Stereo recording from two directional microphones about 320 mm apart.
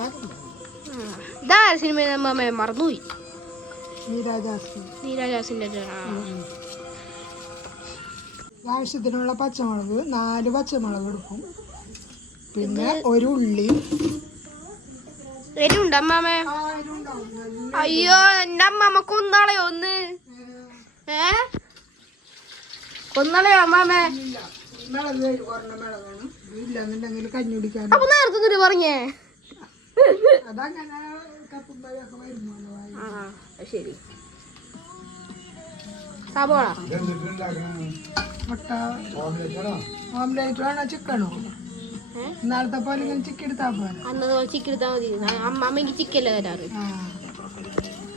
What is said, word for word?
ഇതാ സിനിമ മറന്നുപോയി. നീരാജാസിന്റെ ആവശ്യത്തിനുള്ള പച്ചമുളക്, നാല് പച്ചമുളക് എടുക്കും, പിന്നെ ഒരു ഉള്ളി. എരിവുണ്ട് അമ്മാമേ? അയ്യോ എന്റെ അമ്മാമ കൊന്നാളയോ ഒന്ന്? ഏ കൊന്നാളയോ അമ്മാമേ? അപ്പൊ നേരത്തെ പറഞ്ഞേ ശരി. സബോള മുട്ട ഓംലേറ്റ് വേണോ ചിക്കനോ? ഇന്നാളത്തെ പോലെ ഇങ്ങനെ ചിക്കൻ എടുത്താ പോലെ. അന്നത് ചിക്കൻ എടുത്താൽ മതി. അമ്മയ്ക്ക് ചിക്കൻ അല്ലേ തരാറ്.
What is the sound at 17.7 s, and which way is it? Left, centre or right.
A child's voice, centre.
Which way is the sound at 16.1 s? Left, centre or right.
Centre.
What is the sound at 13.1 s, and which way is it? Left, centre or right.
Speech, left.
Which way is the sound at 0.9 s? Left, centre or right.
Centre.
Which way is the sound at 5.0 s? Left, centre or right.
Centre.